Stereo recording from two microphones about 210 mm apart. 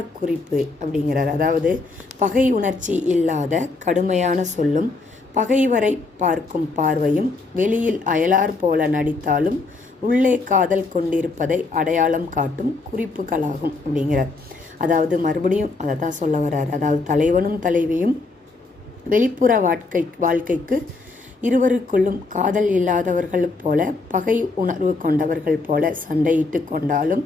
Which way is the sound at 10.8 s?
5° right (ahead or behind).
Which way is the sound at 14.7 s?
40° right (ahead or behind).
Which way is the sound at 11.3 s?
40° right (ahead or behind).